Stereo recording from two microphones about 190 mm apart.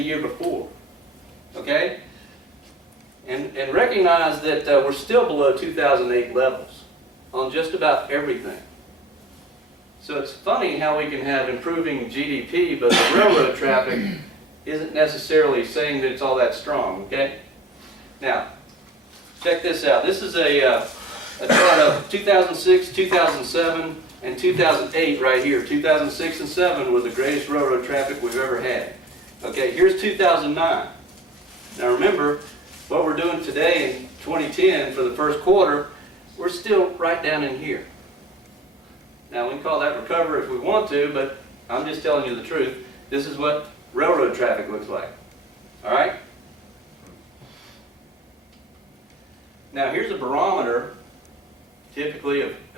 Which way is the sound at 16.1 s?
15° right (ahead or behind).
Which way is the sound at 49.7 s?
5° right (ahead or behind).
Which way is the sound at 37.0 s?
5° right (ahead or behind).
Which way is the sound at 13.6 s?
Centre (ahead or behind).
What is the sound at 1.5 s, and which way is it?
Speech, centre (ahead or behind).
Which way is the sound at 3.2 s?
Centre (ahead or behind).